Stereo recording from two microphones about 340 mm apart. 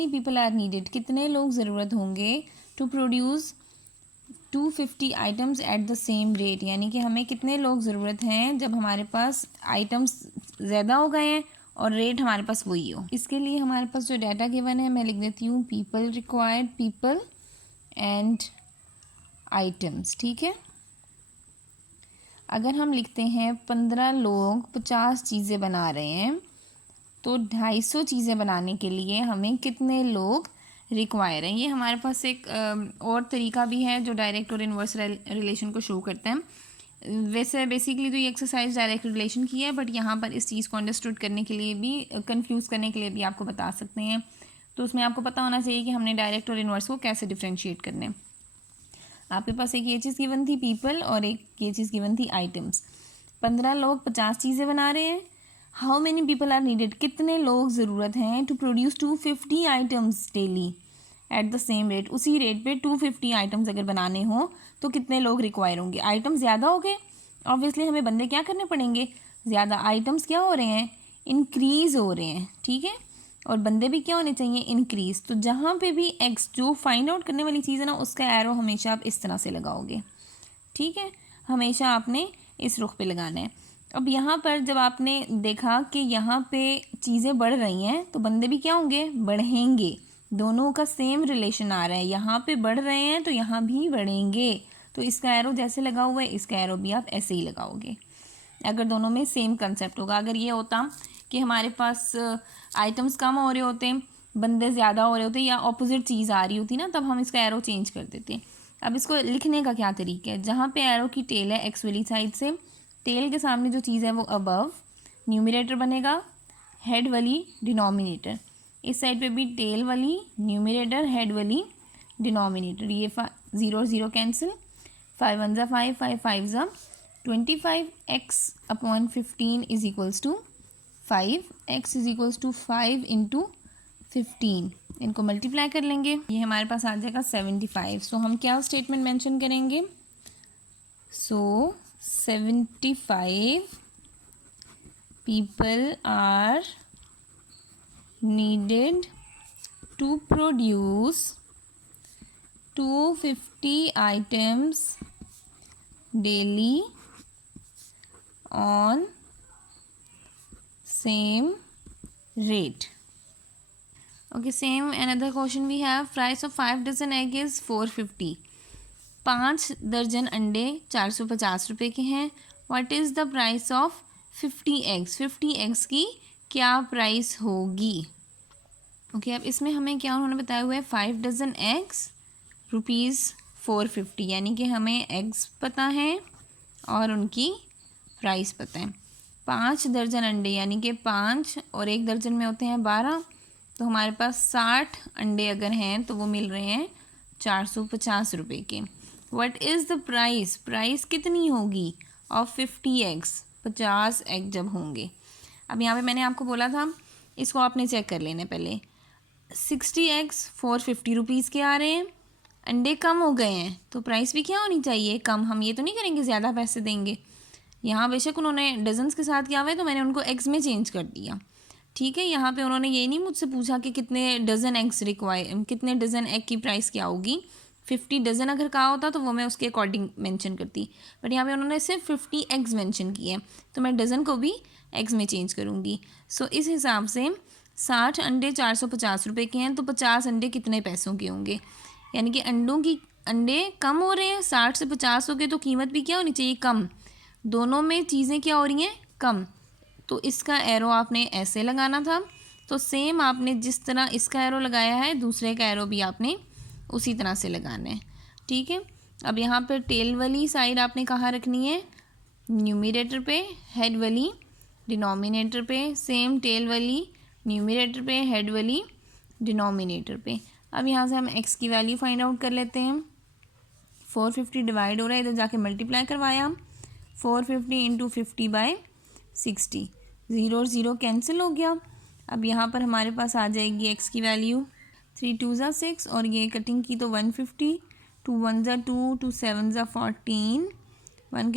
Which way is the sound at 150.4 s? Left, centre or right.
Centre.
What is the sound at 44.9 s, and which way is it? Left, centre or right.
A woman's voice, centre.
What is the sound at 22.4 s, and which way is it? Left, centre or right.
A woman's voice, centre.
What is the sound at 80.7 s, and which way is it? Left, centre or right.
A woman's voice, centre.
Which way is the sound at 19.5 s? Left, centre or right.
Centre.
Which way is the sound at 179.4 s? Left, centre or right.
Centre.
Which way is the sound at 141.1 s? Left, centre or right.
Centre.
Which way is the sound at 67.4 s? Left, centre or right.
Centre.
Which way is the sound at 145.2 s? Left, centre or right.
Centre.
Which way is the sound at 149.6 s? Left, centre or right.
Centre.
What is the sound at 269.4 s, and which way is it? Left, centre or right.
Speech, centre.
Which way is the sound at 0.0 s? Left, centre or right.
Centre.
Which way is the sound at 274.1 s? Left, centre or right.
Centre.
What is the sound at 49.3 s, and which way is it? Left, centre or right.
A woman's voice, centre.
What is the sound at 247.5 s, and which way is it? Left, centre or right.
A woman's voice, centre.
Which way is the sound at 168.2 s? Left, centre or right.
Centre.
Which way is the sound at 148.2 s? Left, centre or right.
Centre.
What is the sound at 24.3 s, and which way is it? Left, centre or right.
Speech, left.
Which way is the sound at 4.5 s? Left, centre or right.
Centre.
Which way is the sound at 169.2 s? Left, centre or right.
Centre.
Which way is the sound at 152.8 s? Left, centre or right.
Centre.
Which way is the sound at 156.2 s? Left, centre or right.
Centre.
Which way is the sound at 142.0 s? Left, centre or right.
Centre.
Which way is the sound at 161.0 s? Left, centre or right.
Centre.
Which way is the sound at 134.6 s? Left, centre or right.
Centre.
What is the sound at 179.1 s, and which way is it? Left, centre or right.
A woman's voice, centre.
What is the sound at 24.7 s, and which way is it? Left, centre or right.
A woman's voice, centre.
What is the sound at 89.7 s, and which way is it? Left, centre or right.
A woman's voice, centre.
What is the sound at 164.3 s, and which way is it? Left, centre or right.
A woman's voice, centre.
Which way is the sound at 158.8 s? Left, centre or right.
Centre.